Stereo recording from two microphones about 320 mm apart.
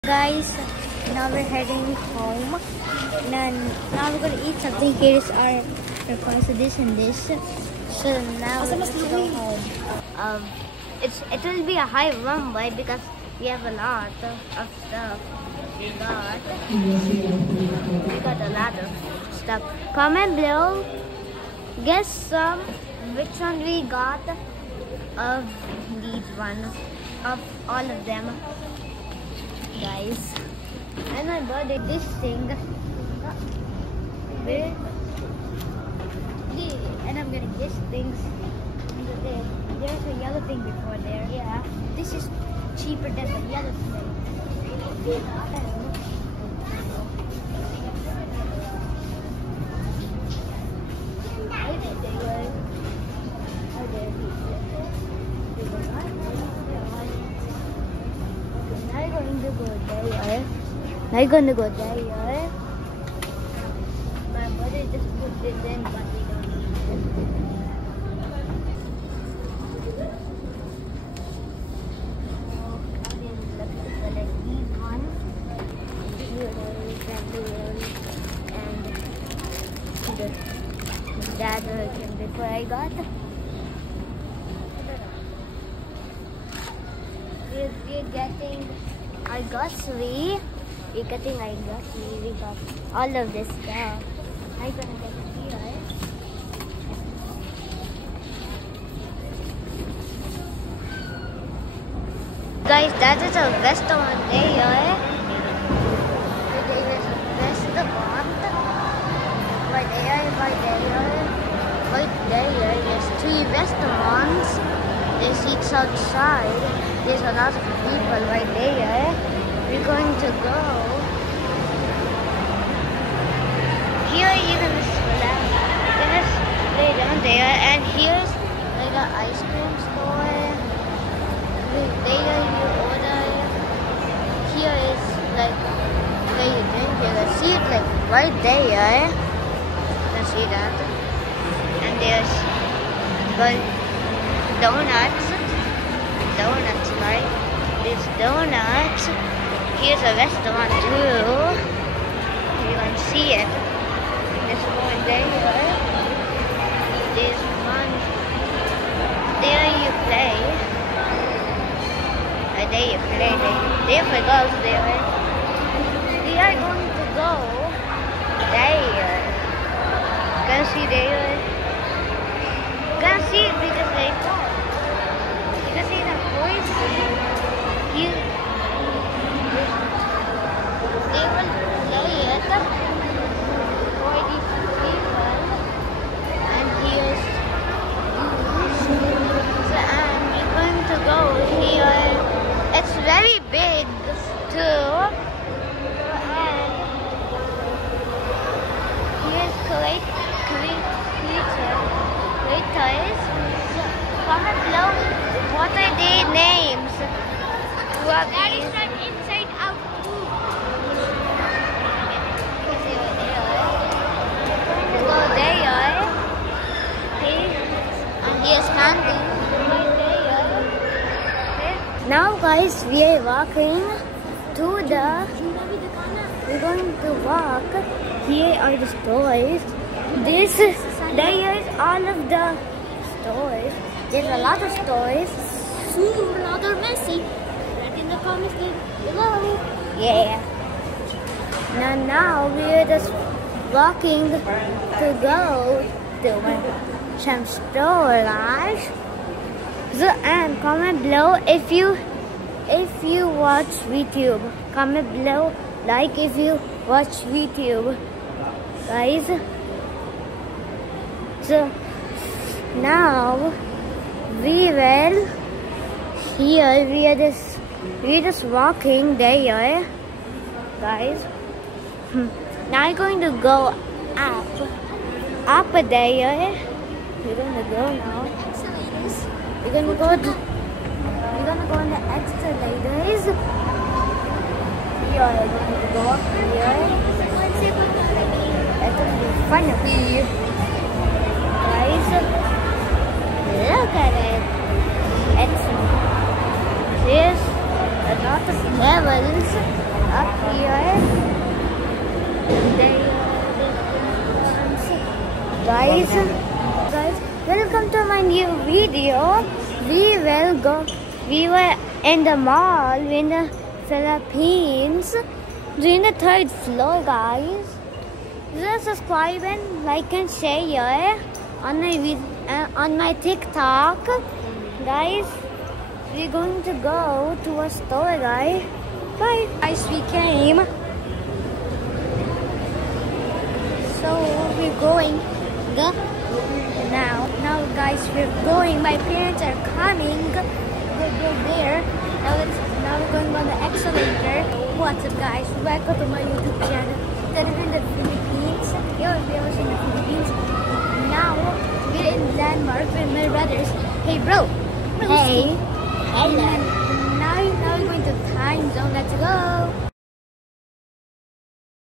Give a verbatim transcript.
Guys, now we're heading home. Now, now we're gonna eat something. Here's our breakfast, so this and this. So now we're gonna go home. Um, it's it will be a high runway because we have a lot of, of stuff. We got we got a lot of stuff. Comment below. Guess some which one we got of these ones, of all of them. Guys, and my birthday, this thing, and I'm gonna guess things. There's a yellow thing before there. Yeah, this is cheaper than the yellow thing. Now you're going to go there. Yeah? My brother just put this in, but we don't need it. Select these ones. And that came before I got. We're, we're getting our grocery. We're getting our grocery. We got all of this stuff. I'm gonna get it here. Guys, that is a restaurant there. There is a restaurant. Right there, right there. Right there, there's three restaurants. There's seats outside. There's a lot of people right there. We're going to go. Here you can just lay down there, and here's like an ice cream store. Later you order. Here is like where you drink. You can see it like right there. You can see that. And there's but donuts. Donuts, right? There's donuts. Here's a restaurant too. You can see it. There's one there. There's one there you play. Uh, there you play. There, there for girls there. We are going to go there. Can you see there? Can you see it because they talk. You can see the voice. You They will play it for these people, and here's these. So, and we're going to go here. It's very big. to and use creators. Comment below what are their names. That is an Inside Out two. Go there. And here's Mandy. Now guys, we are walking to the, we're going to walk, here are the stores. This, there is all of the stores. There's a lot of stores. Soon, another messy. Write in the comments below. Yeah. Now, now we are just walking to go to some stores. So, and comment below if you if you watch YouTube. Comment below like if you watch YouTube, guys. So now we will here we are just we are just walking there, guys. Now we're going to go up up there. We're going to go now. We're gonna go. To, we're gonna go on the escalators. Here, we're going to go up here. It's gonna be fun of you, guys. Look at it. It's there's a lot of levels up here. There, guys, guys. Welcome to my new video. We will go. We were in the mall in the Philippines, doing the third floor, guys. Just subscribe and like and share on my uh, on my TikTok, guys. We're going to go to a store, guys. Bye, guys. We came, so we're going. Go. Now, now guys, we're going. My parents are coming. They're, they're there. Now let's. Now we're going on the escalator. What's up, guys? Welcome to my YouTube channel. We're in the Philippines. Yeah, we are in the Philippines. Now we're in Landmark with my brothers. Hey, bro. Hey. Hello. Now, now we're going to time zone. Let's go.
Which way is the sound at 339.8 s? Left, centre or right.
Centre.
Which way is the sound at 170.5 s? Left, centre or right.
Centre.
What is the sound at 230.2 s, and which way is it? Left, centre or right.
A woman's voice, centre.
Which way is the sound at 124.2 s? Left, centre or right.
Centre.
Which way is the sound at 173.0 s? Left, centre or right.
Centre.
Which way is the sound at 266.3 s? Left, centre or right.
Centre.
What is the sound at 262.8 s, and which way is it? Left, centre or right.
Speech, centre.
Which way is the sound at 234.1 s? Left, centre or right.
Centre.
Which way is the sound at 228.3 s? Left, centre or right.
Right.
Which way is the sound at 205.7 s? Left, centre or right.
Centre.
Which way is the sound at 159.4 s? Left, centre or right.
Centre.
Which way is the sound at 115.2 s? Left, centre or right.
Centre.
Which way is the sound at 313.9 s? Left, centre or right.
Centre.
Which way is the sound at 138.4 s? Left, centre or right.
Centre.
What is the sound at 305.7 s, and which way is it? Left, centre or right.
A woman's voice, centre.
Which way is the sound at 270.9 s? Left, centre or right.
Centre.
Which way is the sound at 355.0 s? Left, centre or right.
Centre.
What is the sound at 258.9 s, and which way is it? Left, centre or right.
A woman's voice, centre.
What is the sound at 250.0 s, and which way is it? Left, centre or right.
A woman's voice, centre.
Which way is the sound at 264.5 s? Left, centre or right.
Centre.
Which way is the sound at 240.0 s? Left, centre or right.
Centre.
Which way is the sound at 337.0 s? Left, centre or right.
Centre.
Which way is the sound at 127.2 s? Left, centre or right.
Centre.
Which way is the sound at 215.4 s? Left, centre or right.
Centre.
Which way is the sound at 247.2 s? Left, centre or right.
Centre.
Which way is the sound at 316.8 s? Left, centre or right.
Centre.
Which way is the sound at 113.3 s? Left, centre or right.
Centre.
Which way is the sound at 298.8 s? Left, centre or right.
Centre.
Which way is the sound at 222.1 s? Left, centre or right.
Centre.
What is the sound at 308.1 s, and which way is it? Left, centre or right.
Speech, centre.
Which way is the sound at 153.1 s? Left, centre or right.
Centre.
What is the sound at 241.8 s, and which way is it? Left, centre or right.
A woman's voice, centre.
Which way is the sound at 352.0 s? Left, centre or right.
Centre.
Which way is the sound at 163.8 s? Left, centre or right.
Centre.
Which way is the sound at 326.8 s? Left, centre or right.
Centre.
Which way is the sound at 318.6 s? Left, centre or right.
Centre.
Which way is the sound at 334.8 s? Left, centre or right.
Centre.